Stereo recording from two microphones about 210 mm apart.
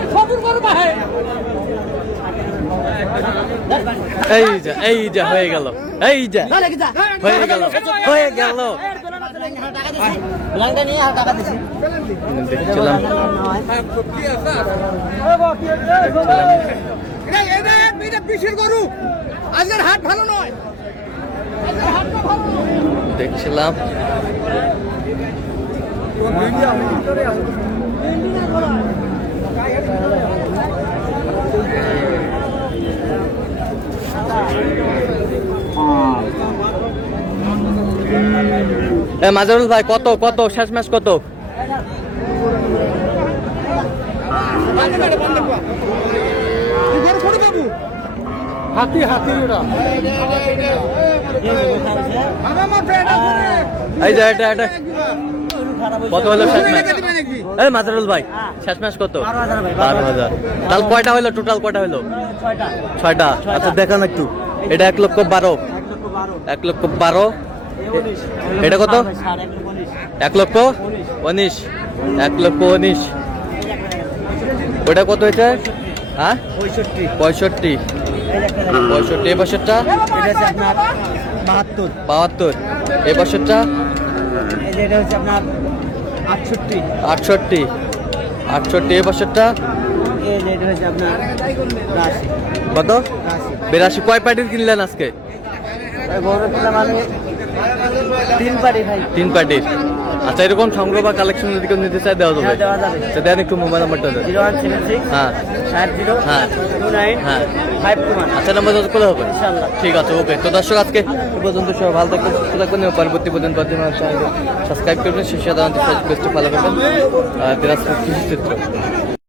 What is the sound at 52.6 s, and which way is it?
Speech, 55° right (ahead or behind).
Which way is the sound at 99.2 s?
Centre (ahead or behind).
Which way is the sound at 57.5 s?
10° right (ahead or behind).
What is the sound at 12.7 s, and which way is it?
Speech, 5° right (ahead or behind).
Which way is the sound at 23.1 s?
Centre (ahead or behind).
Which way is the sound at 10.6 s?
25° right (ahead or behind).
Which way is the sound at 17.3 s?
55° left (ahead or behind).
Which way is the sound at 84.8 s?
55° right (ahead or behind).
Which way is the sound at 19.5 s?
45° left (ahead or behind).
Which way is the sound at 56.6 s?
50° right (ahead or behind).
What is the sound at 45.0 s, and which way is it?
Speech, 35° right (ahead or behind).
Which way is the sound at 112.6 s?
Centre (ahead or behind).